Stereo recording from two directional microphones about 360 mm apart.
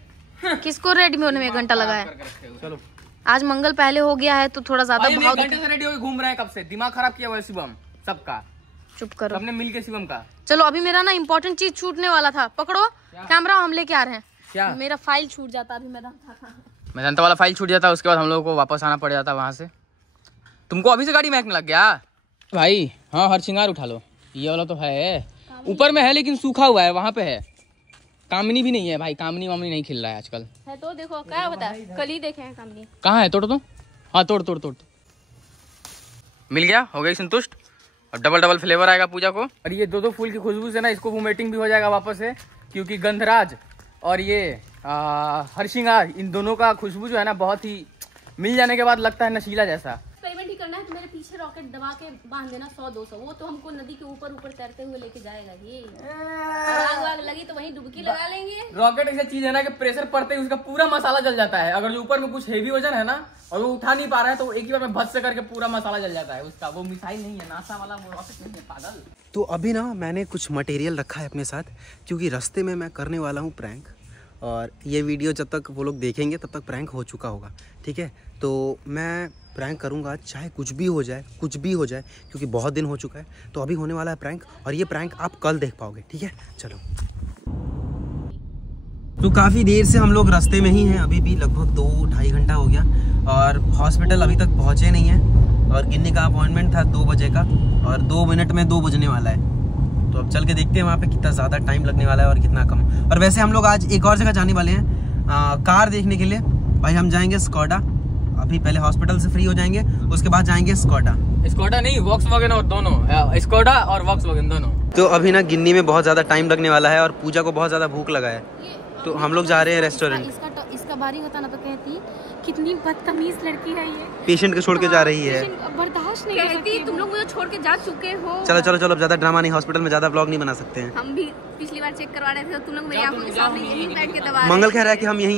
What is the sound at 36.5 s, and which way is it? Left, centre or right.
A man's voice, centre.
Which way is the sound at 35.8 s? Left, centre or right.
Centre.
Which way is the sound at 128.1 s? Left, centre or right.
Centre.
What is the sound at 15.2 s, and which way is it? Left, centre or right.
A woman's voice, centre.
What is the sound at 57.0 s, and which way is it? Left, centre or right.
Speech, centre.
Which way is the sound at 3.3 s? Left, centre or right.
Centre.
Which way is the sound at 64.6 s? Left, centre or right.
Centre.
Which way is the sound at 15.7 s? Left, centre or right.
Centre.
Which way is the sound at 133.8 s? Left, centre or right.
Left.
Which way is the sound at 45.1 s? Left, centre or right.
Centre.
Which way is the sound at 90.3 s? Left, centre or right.
Centre.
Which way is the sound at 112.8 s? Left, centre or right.
Centre.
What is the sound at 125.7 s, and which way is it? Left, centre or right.
Speech, centre.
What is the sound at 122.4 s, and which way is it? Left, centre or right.
Speech, centre.